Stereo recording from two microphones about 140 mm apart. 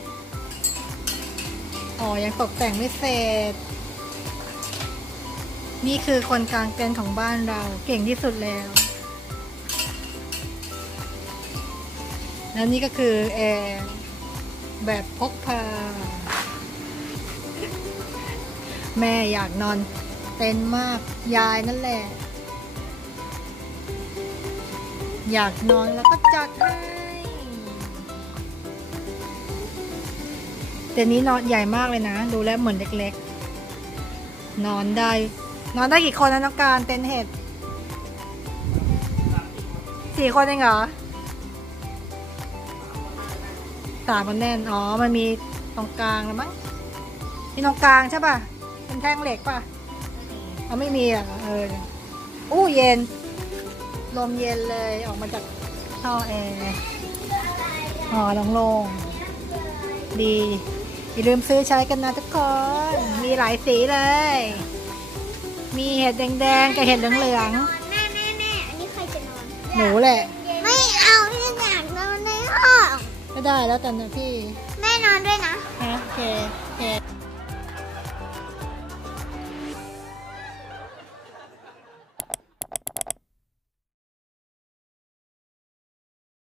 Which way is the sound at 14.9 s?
Centre (ahead or behind).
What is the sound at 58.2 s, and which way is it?
A woman's voice, 15° right (ahead or behind).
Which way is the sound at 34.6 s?
Centre (ahead or behind).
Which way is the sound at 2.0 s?
Centre (ahead or behind).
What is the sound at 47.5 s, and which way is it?
A woman's voice, 15° right (ahead or behind).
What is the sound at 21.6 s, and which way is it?
Music, 25° right (ahead or behind).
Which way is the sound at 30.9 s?
5° right (ahead or behind).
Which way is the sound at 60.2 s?
15° right (ahead or behind).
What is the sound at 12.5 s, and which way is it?
Speech, centre (ahead or behind).